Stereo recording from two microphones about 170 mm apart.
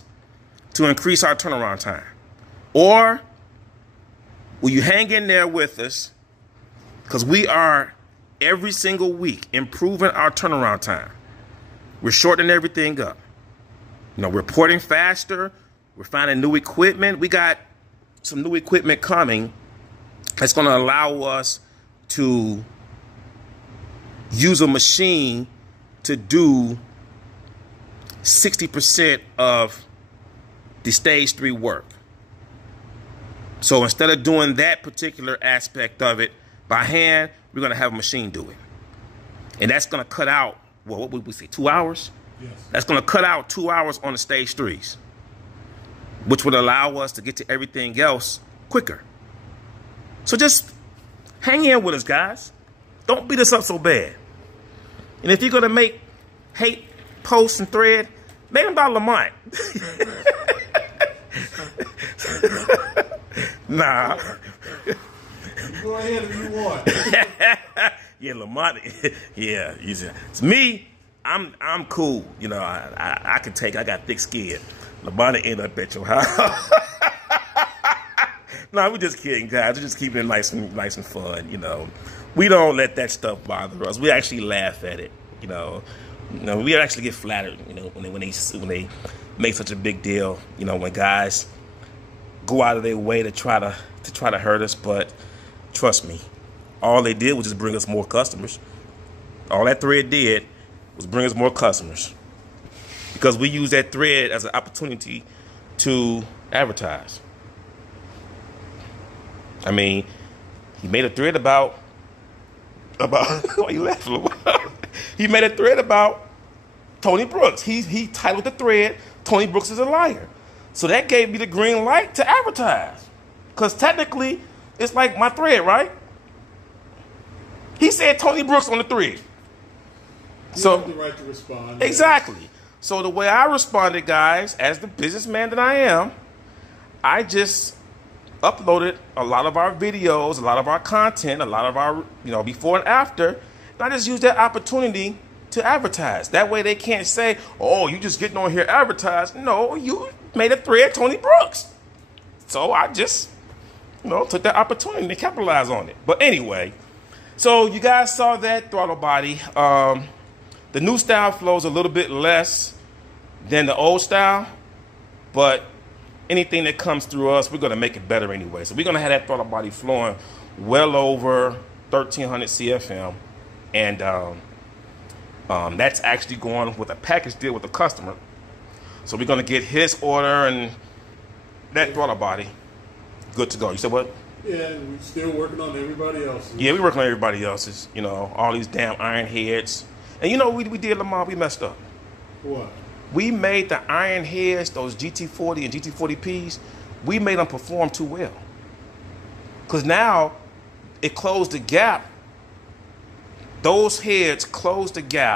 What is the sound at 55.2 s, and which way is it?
A woman's voice, 25° right (ahead or behind).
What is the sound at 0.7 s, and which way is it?
Speech, 20° right (ahead or behind).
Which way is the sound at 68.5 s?
15° right (ahead or behind).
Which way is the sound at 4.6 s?
20° right (ahead or behind).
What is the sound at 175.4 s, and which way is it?
A man's voice, 5° right (ahead or behind).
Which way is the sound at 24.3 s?
20° right (ahead or behind).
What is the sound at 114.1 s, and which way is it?
Speech, 5° right (ahead or behind).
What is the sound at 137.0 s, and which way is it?
A man's voice, 5° right (ahead or behind).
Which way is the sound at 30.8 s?
30° right (ahead or behind).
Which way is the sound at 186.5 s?
Centre (ahead or behind).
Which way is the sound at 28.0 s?
20° right (ahead or behind).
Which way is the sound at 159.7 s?
5° right (ahead or behind).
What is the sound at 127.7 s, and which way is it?
Speech, 5° left (ahead or behind).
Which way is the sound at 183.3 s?
Centre (ahead or behind).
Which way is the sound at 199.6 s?
5° left (ahead or behind).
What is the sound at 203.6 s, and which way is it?
A man's voice, centre (ahead or behind).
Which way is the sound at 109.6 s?
10° right (ahead or behind).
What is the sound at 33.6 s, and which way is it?
A man's voice, 25° right (ahead or behind).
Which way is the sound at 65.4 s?
15° right (ahead or behind).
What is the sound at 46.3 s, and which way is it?
Speech, 15° right (ahead or behind).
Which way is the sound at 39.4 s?
20° right (ahead or behind).